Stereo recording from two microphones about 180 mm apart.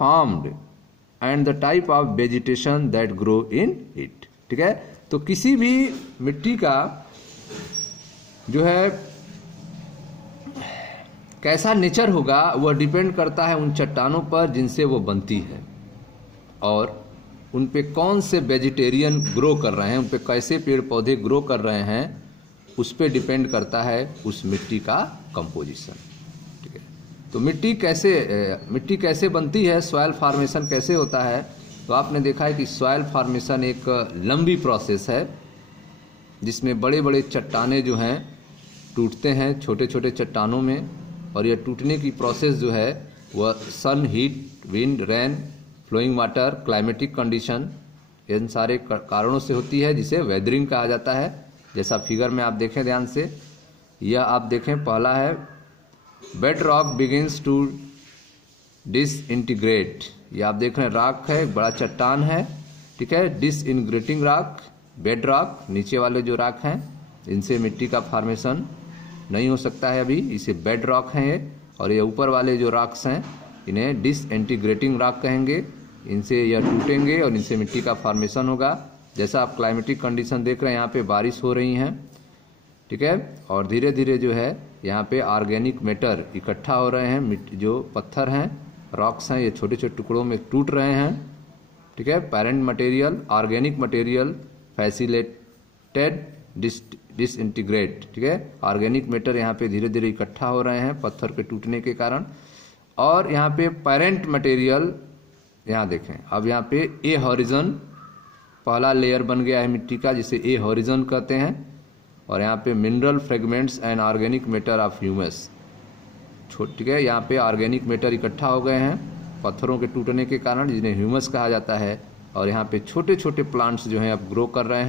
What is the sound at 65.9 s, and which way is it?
A man's voice, 40° left (ahead or behind).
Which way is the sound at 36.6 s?
35° left (ahead or behind).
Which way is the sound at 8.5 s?
40° left (ahead or behind).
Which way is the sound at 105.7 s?
45° left (ahead or behind).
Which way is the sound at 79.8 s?
45° left (ahead or behind).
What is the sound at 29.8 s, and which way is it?
A man's voice, 40° left (ahead or behind).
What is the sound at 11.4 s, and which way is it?
A man's voice, 40° left (ahead or behind).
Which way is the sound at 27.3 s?
35° left (ahead or behind).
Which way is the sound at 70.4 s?
40° left (ahead or behind).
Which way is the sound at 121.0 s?
45° left (ahead or behind).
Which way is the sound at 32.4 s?
20° left (ahead or behind).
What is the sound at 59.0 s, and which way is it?
A man's voice, 40° left (ahead or behind).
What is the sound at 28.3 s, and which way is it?
A man's voice, 30° left (ahead or behind).